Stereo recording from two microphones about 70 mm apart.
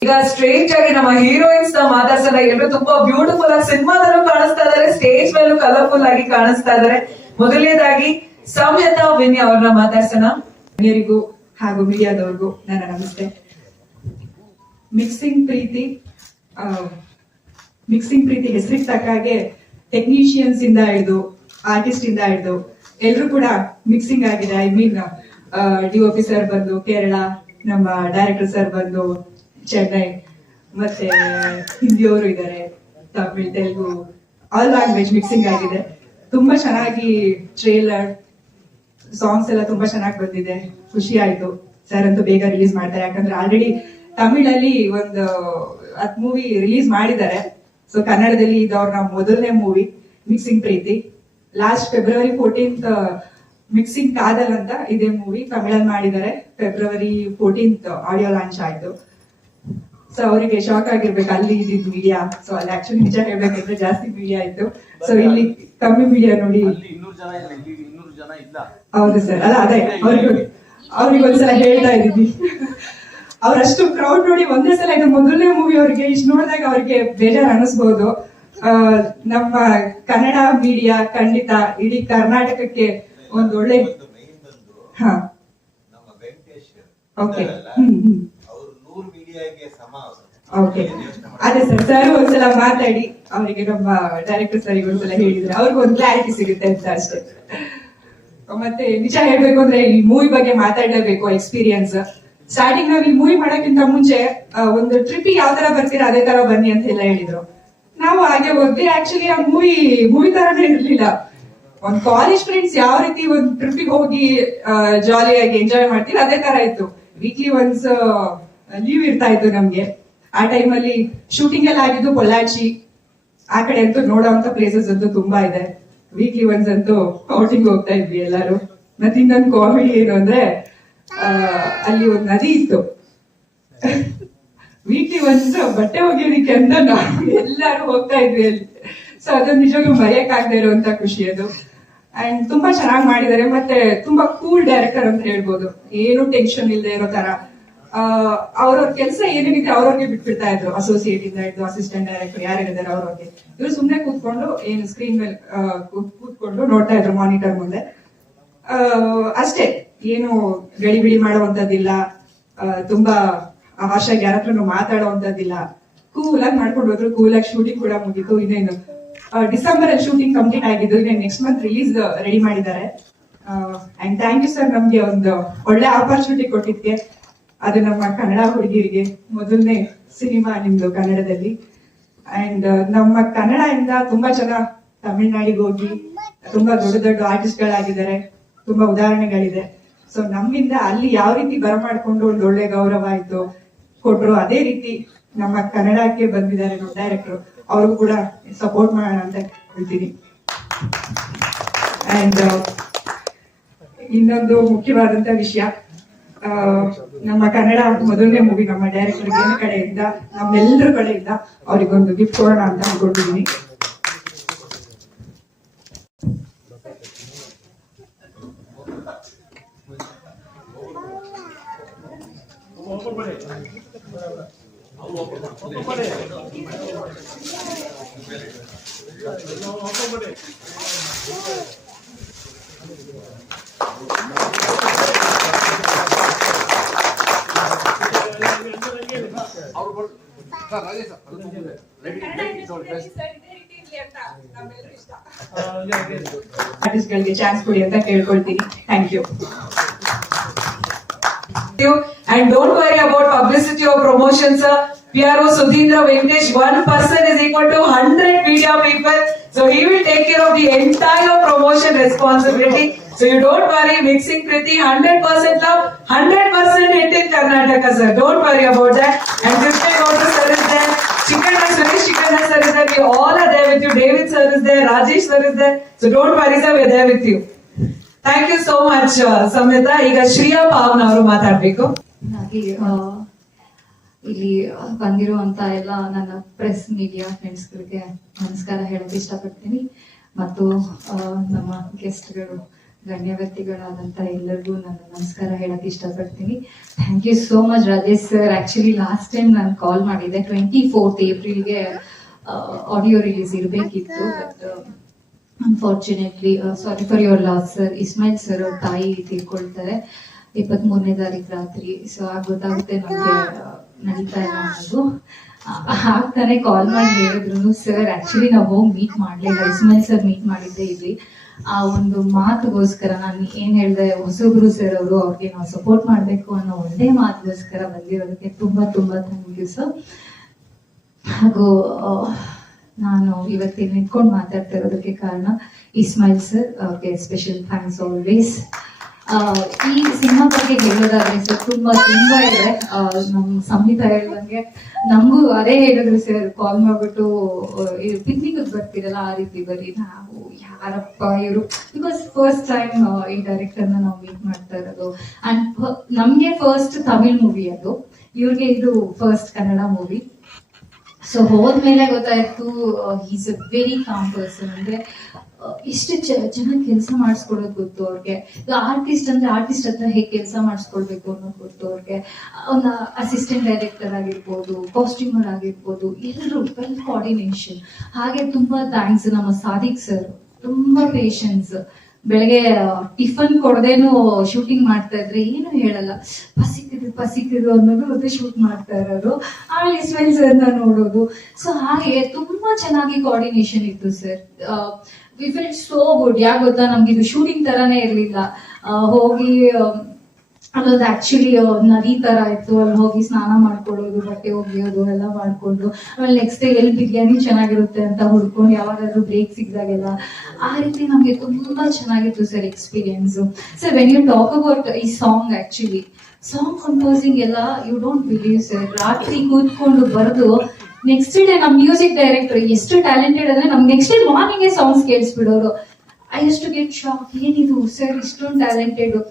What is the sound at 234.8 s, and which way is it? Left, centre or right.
Applause, centre.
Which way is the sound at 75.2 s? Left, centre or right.
Left.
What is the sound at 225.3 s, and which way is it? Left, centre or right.
Pigeon, centre.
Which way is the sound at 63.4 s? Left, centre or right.
Centre.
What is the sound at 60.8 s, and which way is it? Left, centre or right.
A woman's voice, left.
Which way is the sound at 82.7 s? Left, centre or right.
Left.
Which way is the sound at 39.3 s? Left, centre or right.
Centre.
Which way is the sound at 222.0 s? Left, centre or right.
Centre.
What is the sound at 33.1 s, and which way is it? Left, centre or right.
A woman's voice, left.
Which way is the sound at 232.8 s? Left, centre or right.
Centre.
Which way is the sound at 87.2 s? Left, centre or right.
Centre.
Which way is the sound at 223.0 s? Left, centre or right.
Left.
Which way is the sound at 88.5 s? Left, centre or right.
Centre.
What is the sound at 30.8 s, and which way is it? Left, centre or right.
Speech, right.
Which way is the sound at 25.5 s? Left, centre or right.
Left.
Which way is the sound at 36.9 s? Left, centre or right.
Left.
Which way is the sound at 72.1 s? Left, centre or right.
Left.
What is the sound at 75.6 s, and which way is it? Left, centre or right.
A woman's voice, left.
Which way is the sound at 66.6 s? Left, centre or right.
Centre.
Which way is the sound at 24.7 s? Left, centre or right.
Left.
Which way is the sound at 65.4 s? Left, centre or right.
Left.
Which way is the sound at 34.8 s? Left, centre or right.
Right.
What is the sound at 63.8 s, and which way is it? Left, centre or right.
A man's voice, centre.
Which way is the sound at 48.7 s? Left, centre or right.
Centre.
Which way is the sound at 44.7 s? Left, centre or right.
Centre.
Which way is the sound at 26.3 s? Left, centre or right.
Centre.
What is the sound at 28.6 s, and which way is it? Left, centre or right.
A woman's voice, centre.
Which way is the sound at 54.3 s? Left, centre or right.
Centre.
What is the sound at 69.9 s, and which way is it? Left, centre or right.
A man's voice, centre.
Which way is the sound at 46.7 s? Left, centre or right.
Centre.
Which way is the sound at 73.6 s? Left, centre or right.
Left.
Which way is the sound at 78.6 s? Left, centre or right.
Right.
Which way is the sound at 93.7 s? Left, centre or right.
Centre.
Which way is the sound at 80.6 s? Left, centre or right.
Left.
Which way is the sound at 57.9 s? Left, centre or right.
Centre.